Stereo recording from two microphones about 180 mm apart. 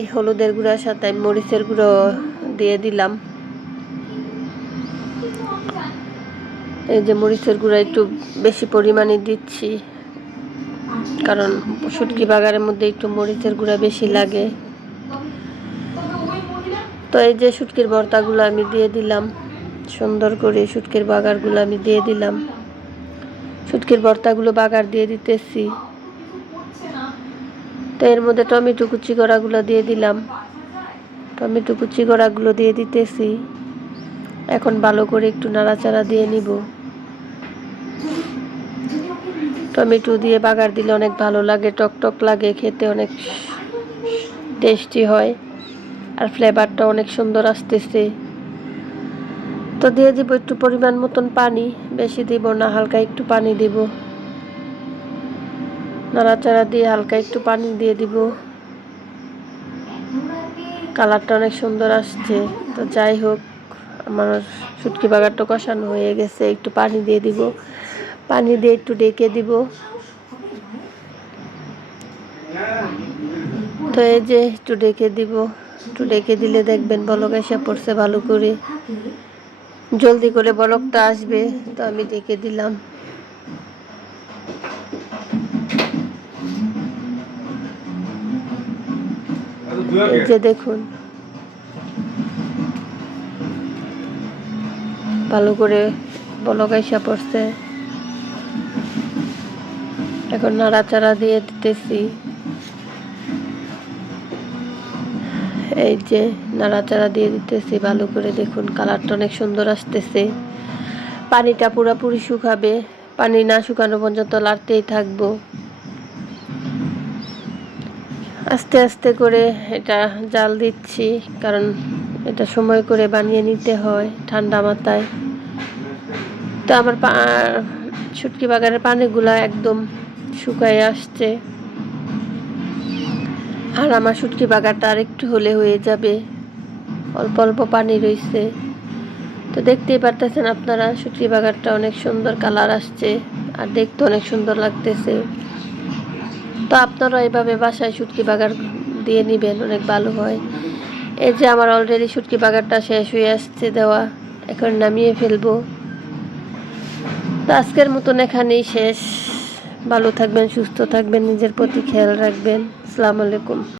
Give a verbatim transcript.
হলুদের গুঁড়ার সাথে মরিচের গুঁড়ো দিয়ে দিলাম। এই যে মরিচের গুঁড়া একটু বেশি পরিমাণে দিচ্ছি, কারণ শুটকি বাগারের মধ্যে একটু মরিচের গুঁড়া বেশি লাগে। তো এই যে শুটকির ভর্তাগুলো আমি দিয়ে দিলাম, সুন্দর করে শুটকির বাগারগুলো আমি দিয়ে দিলাম। শুটকির ভর্তাগুলো বাগার দিয়ে দিতেছি। তো এর মধ্যে টমেটো কুচি করাগুলো দিয়ে দিলাম, টমেটো কুচি করাগুলো দিয়ে দিতেছি। এখন ভালো করে একটু নাড়াচাড়া দিয়ে নিব। টমেটো দিয়ে বাগার দিলে অনেক ভালো লাগে, টক টক লাগে, খেতে অনেক টেস্টি হয়, আর ফ্লেভারটা অনেক সুন্দর আসতেছে। তো দিয়ে দিব একটু পরিমাণ মতন পানি, বেশি দিব না, হালকা একটু পানি দিব। নাড়াচাড়া দিয়ে হালকা একটু পানি দিয়ে দিব। কালারটা অনেক সুন্দর আসছে। তো যাই হোক, আমার শুটকি বাগারটা কষানো হয়ে গেছে। একটু পানি দিয়ে দিব, পানি দিয়ে একটু ডেকে দিব। তো এই যে একটু ডেকে দিব, একটু ডেকে দিলে দেখবেন বলক এসে পড়ছে ভালো করে, জলদি করে বলকটা আসবে। তো আমি ডেকে দিলাম। এই যে দেখুন ভালো করে বলক এসে পড়ছে। এখন নাড়াচাড়া দিয়ে দিতেছি। এই যে নাড়াচাড়া দিয়ে দিতেছি ভালো করে। দেখুন কালারটা অনেক সুন্দর আসতেছে। পানিটা পুরোপুরি শুকাবে, পানি না শুকানো পর্যন্ত লাড়তেই থাকবো। আস্তে আস্তে করে এটা জাল দিচ্ছি, কারণ এটা সময় করে বানিয়ে নিতে হয় ঠান্ডা মাথায়। তো আমার শুটকি বাগানের পানিগুলা একদম শুকায় আসছে, আর আমার শুটকি বাগারটা আর একটু হলে হয়ে যাবে। অল্প অল্প পানি রয়েছে। তো দেখতেই পারতেছেন আপনারা, শুটকি বাগারটা অনেক সুন্দর কালার আসছে, আর দেখতে অনেক সুন্দর লাগতেছে। তো আপনারা এভাবে বাসায় শুটকি বাগার দিয়ে নেবেন, অনেক ভালো হয়। এই যে আমার অলরেডি শুটকি বাগারটা শেষ হয়ে আসছে দেওয়া, এখন নামিয়ে ফেলবো। তো আজকের মতন এখানেই শেষ। ভালো থাকবেন, সুস্থ থাকবেন, নিজের প্রতি খেয়াল রাখবেন। আসসালামু আলাইকুম।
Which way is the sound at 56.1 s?
10° right (ahead or behind).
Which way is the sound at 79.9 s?
25° right (ahead or behind).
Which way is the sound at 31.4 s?
10° right (ahead or behind).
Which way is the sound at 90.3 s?
15° right (ahead or behind).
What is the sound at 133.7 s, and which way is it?
A woman's voice, 10° right (ahead or behind).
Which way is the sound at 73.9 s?
10° right (ahead or behind).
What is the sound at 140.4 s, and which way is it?
A woman's voice, 5° right (ahead or behind).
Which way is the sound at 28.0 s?
5° right (ahead or behind).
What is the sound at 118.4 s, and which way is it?
A woman's voice, 20° right (ahead or behind).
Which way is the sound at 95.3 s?
5° right (ahead or behind).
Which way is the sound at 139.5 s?
5° right (ahead or behind).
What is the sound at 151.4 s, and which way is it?
A woman's voice, 5° right (ahead or behind).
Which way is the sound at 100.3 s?
5° right (ahead or behind).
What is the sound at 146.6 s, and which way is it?
A woman's voice, 5° right (ahead or behind).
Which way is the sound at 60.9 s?
10° right (ahead or behind).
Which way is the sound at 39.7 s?
10° right (ahead or behind).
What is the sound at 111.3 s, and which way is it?
A woman's voice, 15° right (ahead or behind).